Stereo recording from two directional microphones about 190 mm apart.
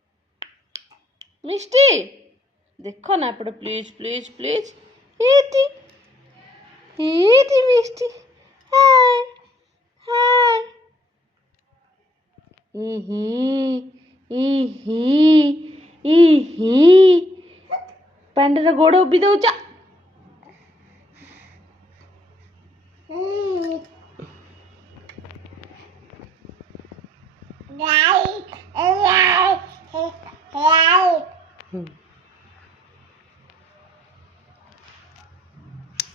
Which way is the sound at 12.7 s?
15° right (ahead or behind).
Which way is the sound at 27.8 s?
25° right (ahead or behind).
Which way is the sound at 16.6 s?
20° right (ahead or behind).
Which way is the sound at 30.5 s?
25° right (ahead or behind).